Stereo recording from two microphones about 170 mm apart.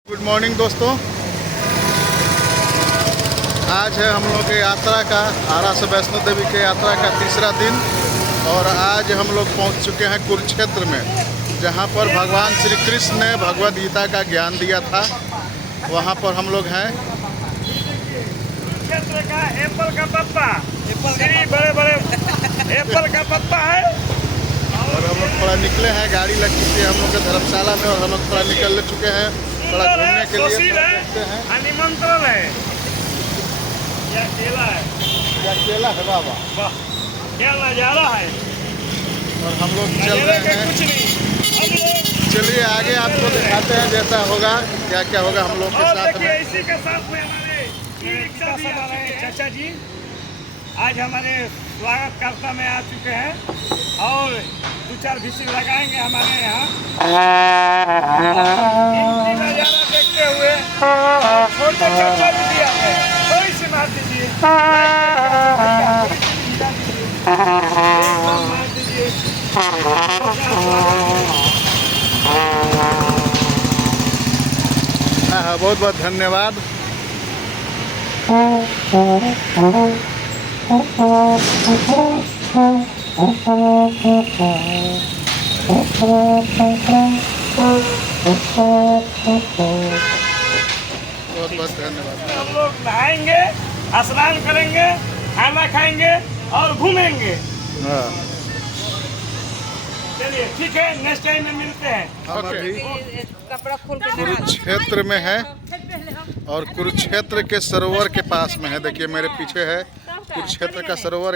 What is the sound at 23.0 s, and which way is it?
Speech, 20° left (ahead or behind).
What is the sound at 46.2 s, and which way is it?
Speech, 80° left.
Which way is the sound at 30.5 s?
30° left (ahead or behind).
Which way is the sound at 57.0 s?
10° left (ahead or behind).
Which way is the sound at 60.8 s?
5° left (ahead or behind).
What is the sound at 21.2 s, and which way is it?
Speech, 15° left (ahead or behind).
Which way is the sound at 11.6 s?
Centre (ahead or behind).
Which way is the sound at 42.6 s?
Centre (ahead or behind).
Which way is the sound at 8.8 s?
Centre (ahead or behind).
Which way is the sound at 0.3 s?
Centre (ahead or behind).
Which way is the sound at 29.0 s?
5° right (ahead or behind).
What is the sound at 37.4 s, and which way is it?
Speech, 35° left (ahead or behind).